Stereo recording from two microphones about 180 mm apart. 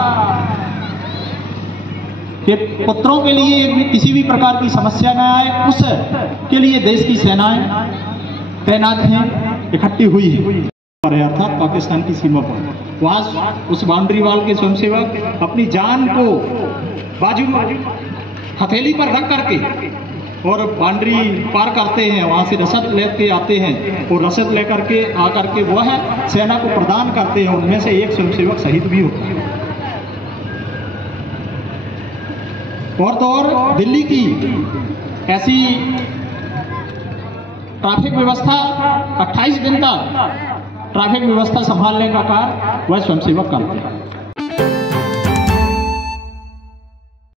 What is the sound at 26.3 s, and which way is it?
A man's voice, 55° right (ahead or behind).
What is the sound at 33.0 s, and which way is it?
Speech, 55° right (ahead or behind).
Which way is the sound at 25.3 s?
30° right (ahead or behind).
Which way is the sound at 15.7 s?
65° right (ahead or behind).